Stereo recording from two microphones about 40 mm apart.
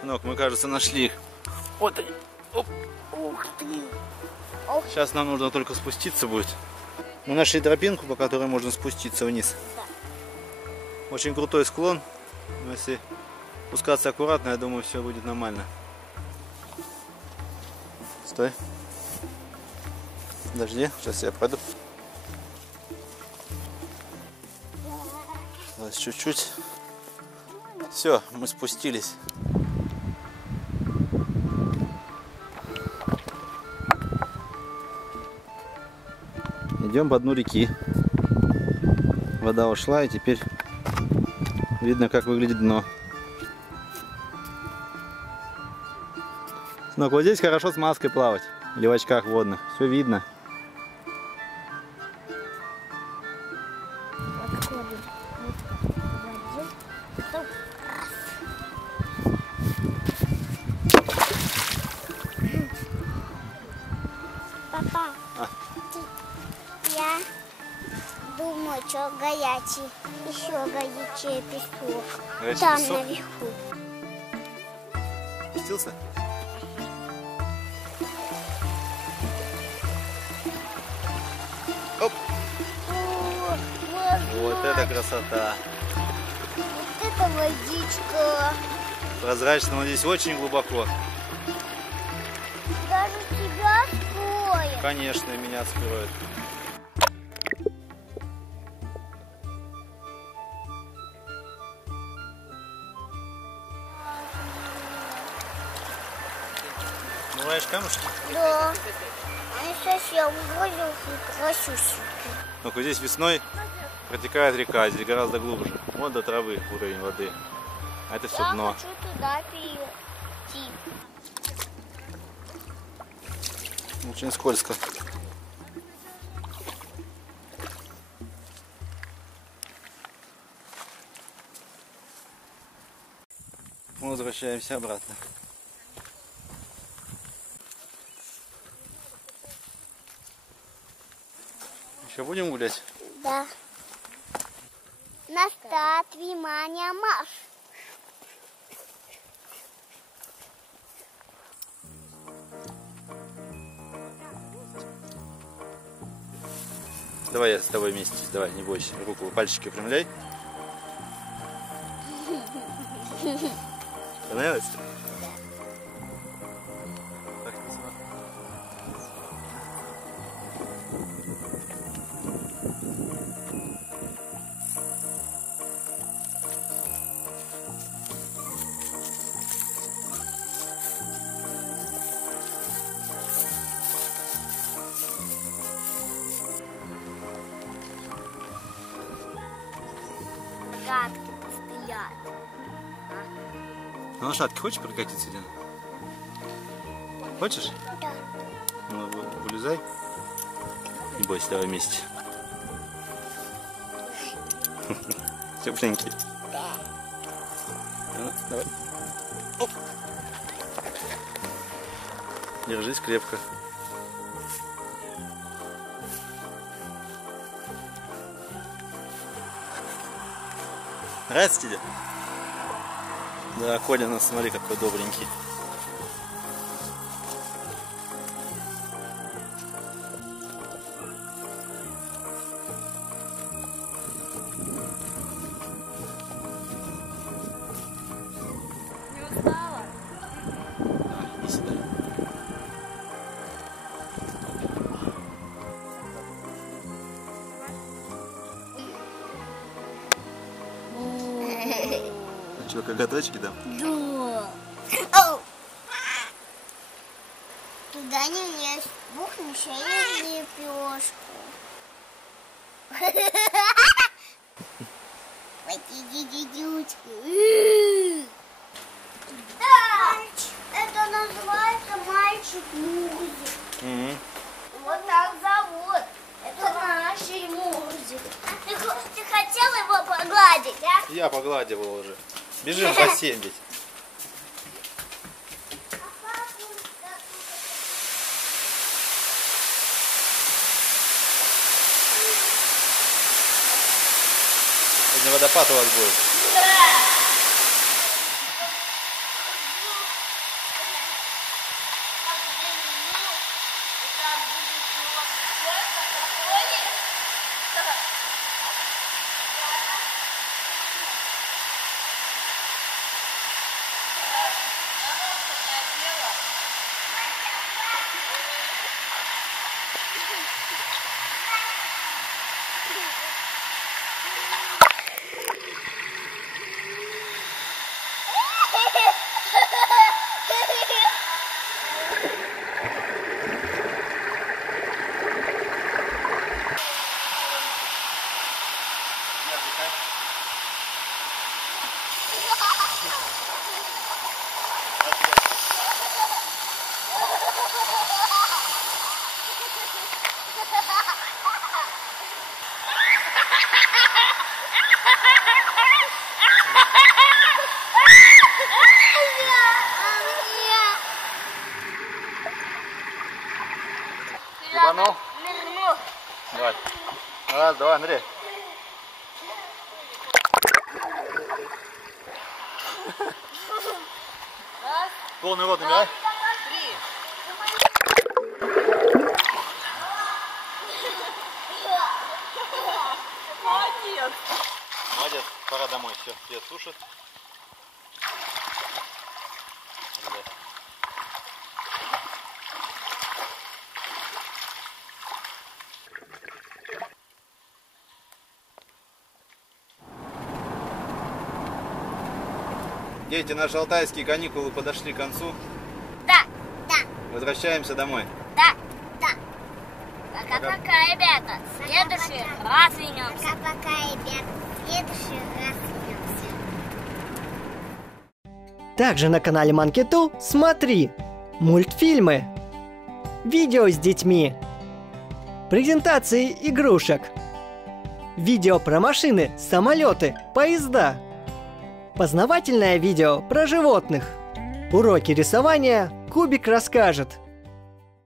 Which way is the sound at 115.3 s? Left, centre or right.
Right.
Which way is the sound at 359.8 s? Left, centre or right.
Left.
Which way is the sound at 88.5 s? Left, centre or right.
Centre.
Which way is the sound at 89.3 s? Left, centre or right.
Centre.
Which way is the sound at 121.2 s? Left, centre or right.
Centre.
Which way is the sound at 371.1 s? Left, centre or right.
Centre.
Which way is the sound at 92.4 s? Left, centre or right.
Left.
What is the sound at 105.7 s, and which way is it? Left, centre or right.
Music, centre.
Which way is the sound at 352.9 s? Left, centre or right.
Centre.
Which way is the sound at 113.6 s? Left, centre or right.
Right.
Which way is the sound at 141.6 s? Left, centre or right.
Centre.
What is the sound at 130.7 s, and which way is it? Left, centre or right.
Walk, centre.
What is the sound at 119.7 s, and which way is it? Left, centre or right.
Music, right.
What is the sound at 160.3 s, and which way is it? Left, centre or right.
Music, centre.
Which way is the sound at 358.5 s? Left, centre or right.
Left.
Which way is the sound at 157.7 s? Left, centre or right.
Centre.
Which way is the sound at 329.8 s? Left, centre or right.
Centre.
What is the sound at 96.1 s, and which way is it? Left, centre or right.
Music, left.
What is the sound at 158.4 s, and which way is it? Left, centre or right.
A child's voice, right.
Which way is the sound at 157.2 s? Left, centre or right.
Right.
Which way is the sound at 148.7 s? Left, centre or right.
Centre.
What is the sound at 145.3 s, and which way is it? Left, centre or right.
A child's voice, right.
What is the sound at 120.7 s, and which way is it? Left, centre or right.
Speech, right.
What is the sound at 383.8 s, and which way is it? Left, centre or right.
Hair dryer, centre.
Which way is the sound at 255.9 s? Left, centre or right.
Centre.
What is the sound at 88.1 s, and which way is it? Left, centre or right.
Speech, centre.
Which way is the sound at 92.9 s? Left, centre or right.
Right.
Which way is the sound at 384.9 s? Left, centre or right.
Left.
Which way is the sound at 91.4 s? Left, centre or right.
Left.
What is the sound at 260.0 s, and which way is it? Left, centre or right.
Speech, centre.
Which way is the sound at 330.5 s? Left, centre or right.
Left.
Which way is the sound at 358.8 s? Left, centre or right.
Centre.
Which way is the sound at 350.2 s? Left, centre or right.
Left.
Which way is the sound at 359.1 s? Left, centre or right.
Left.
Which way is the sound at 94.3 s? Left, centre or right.
Right.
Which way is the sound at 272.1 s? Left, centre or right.
Centre.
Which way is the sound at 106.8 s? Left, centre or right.
Centre.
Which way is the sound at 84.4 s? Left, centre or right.
Right.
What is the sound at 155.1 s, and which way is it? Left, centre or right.
Music, centre.